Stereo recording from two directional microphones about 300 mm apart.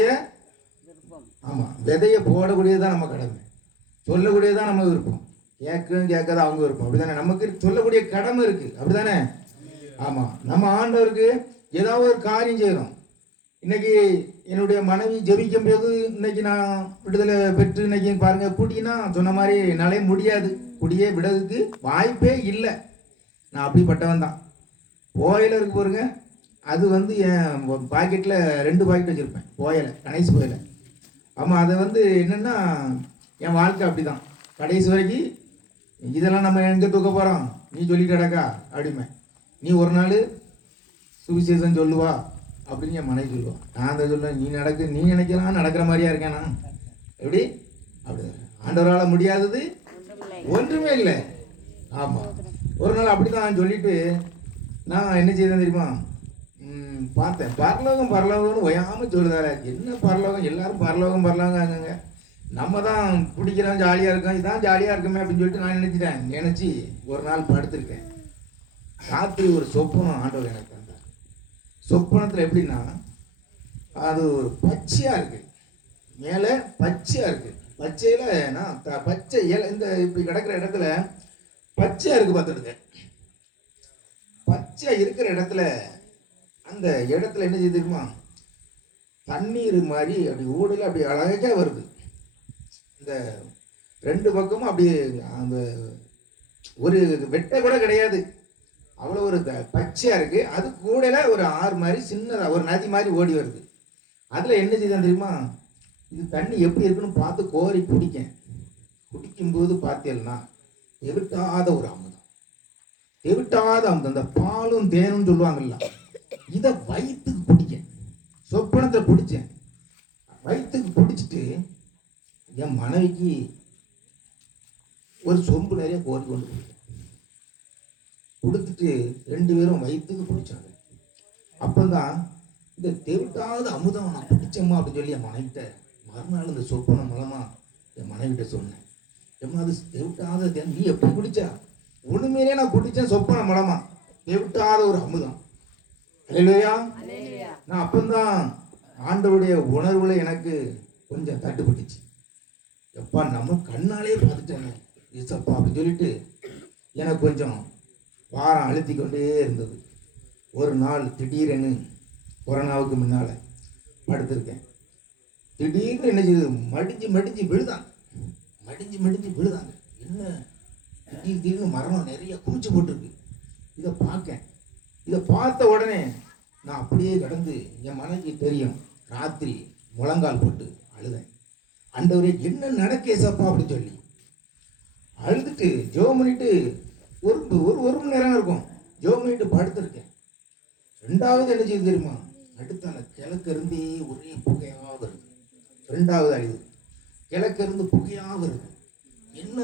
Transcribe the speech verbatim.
ஆமாம், விதையை போடக்கூடியதான் நம்ம கடமை, சொல்லக்கூடியதான் நம்ம விருப்பம். கேட்கும் கேட்காத அவங்க விருப்பம். அப்படிதானே? நமக்கு சொல்லக்கூடிய கடமை இருக்கு. அப்படிதானே? ஆமாம். நம்ம ஆண்டவருக்கு ஏதாவது ஒரு காரியம் செய்கிறோம். இன்னைக்கு என்னுடைய மனைவி ஜெபிக்கும் போது இன்னைக்கு நான் விடுதலை பெற்று இன்னைக்கு பாருங்க குடினா சொன்ன மாதிரி என்னாலே முடியாது, குடியே விடுறதுக்கு வாய்ப்பே இல்லை. நான் அப்படிப்பட்டவன் தான். புயலை இருக்கு பாருங்க, அது வந்து என் பாக்கெட்டில் ரெண்டு பாக்கெட் வச்சுருப்பேன். புயலை, கணேஷ் புயலை. ஆமாம், அதை வந்து என்னென்னா என் வாழ்க்கை அப்படி தான். கடைசி வரைக்கும் இதெல்லாம் நம்ம எங்கே தூக்க போகிறோம், நீ சொல்லிட்டு அடக்கா அப்படிமே. நீ ஒரு நாள் சுவிசேஷம் சொல்லுவா அப்படின்னு என் மனைவி சொல்லுவான். நான் அதை சொல்லுவேன், நீ நடக்கு நீ நினைக்கலாம் நடக்கிற மாதிரியா இருக்கேன் நான். எப்படி? அப்படி ஆண்டவரால் முடியாதது ஒன்றுமே இல்லை. ஆமாம், ஒரு நாள் அப்படி தான் சொல்லிட்டு நான் என்ன செய்தேன் தெரியுமா? பார்த்தேன், பரலோகம் பரலோகம்னு ஒயாமல் சொல்லுதாரு. என்ன பரலோகம்? எல்லாரும் பரலோகம் பரலோகங்க, நம்ம தான் பிடிக்கிறோம், ஜாலியாக இருக்கோம், இதுதான் ஜாலியாக இருக்குமே அப்படின்னு சொல்லிட்டு நான் நினச்சிட்டேன். நினச்சி ஒரு நாள் படுத்திருக்கேன். ராத்திரி ஒரு சொப்பனம் ஆண்டவர் எனக்கு தந்தார். சொப்பனத்தில் எப்படின்னா, அது ஒரு பச்சையாக இருக்குது, மேலே பச்சையாக இருக்குது. பச்சையில் நான் த பச்சை இலை இந்த இப்படி கிடக்கிற இடத்துல பச்சையாக இருக்குது. பார்த்துடுங்க, பச்சை இருக்கிற இடத்துல அந்த இடத்துல என்ன செய்ய தெரியுமா? தண்ணீர் மாதிரி அப்படி ஊடல அப்படி அழகாக வருது. இந்த ரெண்டு பக்கமும் அப்படி அந்த ஒரு வெட்டை கூட கிடையாது, அவ்வளோ ஒரு பச்சையாக இருக்குது. அது கூடல ஒரு ஆறு மாதிரி சின்னதாக ஒரு நதி மாதிரி ஓடி வருது. அதில் என்ன செய்தான் தெரியுமா? இது தண்ணி எப்படி இருக்குன்னு பார்த்து கோரி குடிக்கேன். குடிக்கும்போது பார்த்தேன்னா தெவிட்டாத ஒரு அமுதம், தெவிட்டாத அமுதம். இந்த பாலும் தேனும் சொல்லுவாங்கல்ல, இதை வயிற்றுக்கு பிடிக்கேன். சொப்பனத்தை பிடிச்சேன், வயிற்றுக்கு பிடிச்சிட்டு என் மனைவிக்கு ஒரு சொம்பு நிறைய கோரி கொண்டு கொடுத்தேன். கொடுத்துட்டு ரெண்டு பேரும் வயிற்றுக்கு பிடிச்சாங்க. அப்போதான் இந்த தெவிட்டாத அமுதம் நான் பிடிச்சம்மா அப்படின்னு சொல்லி என் மனைவிட்ட மறுநாள் இந்த சொப்பனம் மூலமாக என் மனைவிட்ட சொன்னேன். ஏம்மா அது தெவிட்டாத தேன், நீ எப்படி பிடிச்சா? உண்மையிலே நான் பிடிச்சேன் சொப்பனம் மூலமா, தெவிட்டாத ஒரு அமுதம். அல்லேலூயா. நான் அப்பந்தான் ஆண்டவருடைய உணர்வுல எனக்கு கொஞ்சம் தட்டுப்பட்டுச்சு. எப்பா நம்ம கண்ணாலே பார்த்துட்டேன் இசப்பா அப்படின்னு சொல்லிட்டு எனக்கு கொஞ்சம் வாரம் அழுத்தி கொண்டே இருந்தது. ஒரு நாள் திடீரென்னு கொரோனாவுக்கு முன்னால் படுத்திருக்கேன். திடீர்னு என்ன செய்யுது, மடிஞ்சு மடிஞ்சு விழுதாங்க, மடிஞ்சு மடிஞ்சு விழுதாங்க. என்ன திடீர் திடீர்னு மரணம் நிறைய குமிச்சு போட்டிருக்கு. இதை பார்க்கேன். இதை பார்த்த உடனே நான் அப்படியே கடந்து என் மனைவிக்கு தெரியும், ராத்திரி முழங்கால் போட்டு அழுதேன். ஆண்டவரே என்ன நடக்கேசப்பா அப்படின்னு சொல்லி அழுதுட்டு ஜெபம் பண்ணிட்டு ஒரு ஒரு ஒரு மணி நேரம் இருக்கும் ஜெபம் பண்ணிட்டு படுத்திருக்கேன். ரெண்டாவது என்ன செய்து தெரியுமா? அடுத்தால கிழக்கு இருந்தே ஒரே புகையாக வருது. ரெண்டாவது அழிவு கிழக்கு இருந்து புகையாக வருது. என்ன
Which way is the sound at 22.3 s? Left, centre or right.
Left.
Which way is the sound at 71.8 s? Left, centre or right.
Left.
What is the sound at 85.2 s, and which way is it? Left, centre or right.
A man's voice, left.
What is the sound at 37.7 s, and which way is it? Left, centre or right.
A man's voice, centre.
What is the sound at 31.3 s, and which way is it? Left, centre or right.
A man's voice, centre.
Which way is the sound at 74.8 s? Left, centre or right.
Centre.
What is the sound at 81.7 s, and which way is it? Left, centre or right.
Speech, centre.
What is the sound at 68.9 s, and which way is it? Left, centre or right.
A man's voice, left.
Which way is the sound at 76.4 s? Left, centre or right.
Centre.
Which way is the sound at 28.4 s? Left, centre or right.
Left.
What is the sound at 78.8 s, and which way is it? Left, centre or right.
A man's voice, left.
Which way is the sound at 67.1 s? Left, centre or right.
Left.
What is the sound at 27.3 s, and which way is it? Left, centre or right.
A man's voice, centre.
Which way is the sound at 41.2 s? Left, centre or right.
Centre.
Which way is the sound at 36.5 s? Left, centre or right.
Left.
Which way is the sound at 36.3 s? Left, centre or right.
Centre.